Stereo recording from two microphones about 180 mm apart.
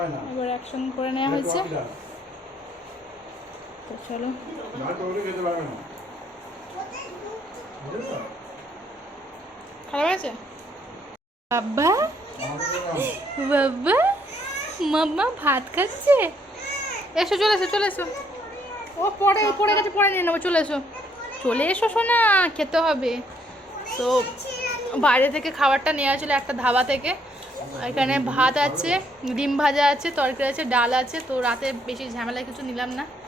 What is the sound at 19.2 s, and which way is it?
A woman's voice, 15° left (ahead or behind).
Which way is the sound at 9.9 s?
5° left (ahead or behind).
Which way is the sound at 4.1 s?
45° left (ahead or behind).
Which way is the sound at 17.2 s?
Centre (ahead or behind).